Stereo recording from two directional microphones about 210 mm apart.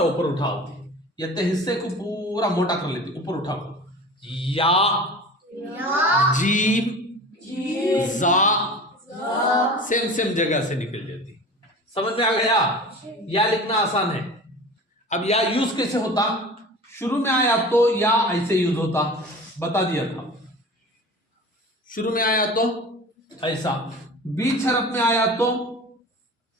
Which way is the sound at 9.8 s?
40° left (ahead or behind).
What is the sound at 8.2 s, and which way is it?
A man's voice, 35° left (ahead or behind).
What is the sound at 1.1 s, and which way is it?
Speech, 20° left (ahead or behind).